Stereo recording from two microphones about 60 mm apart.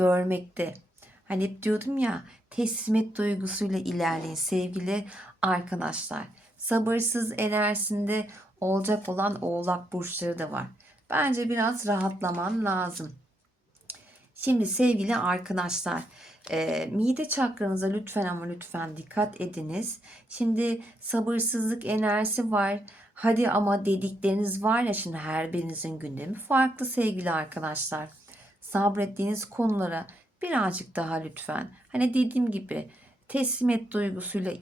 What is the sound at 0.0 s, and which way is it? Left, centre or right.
Speech, right.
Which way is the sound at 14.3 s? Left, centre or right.
Right.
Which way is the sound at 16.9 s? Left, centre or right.
Centre.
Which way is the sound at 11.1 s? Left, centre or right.
Right.